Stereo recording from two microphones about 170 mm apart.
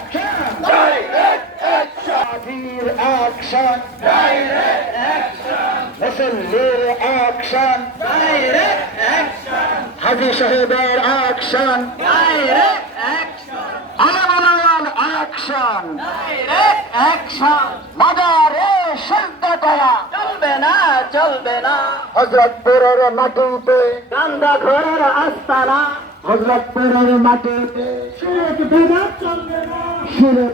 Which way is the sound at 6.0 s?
50° left (ahead or behind).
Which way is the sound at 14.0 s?
30° left (ahead or behind).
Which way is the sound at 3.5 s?
55° left (ahead or behind).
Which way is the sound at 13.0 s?
30° left (ahead or behind).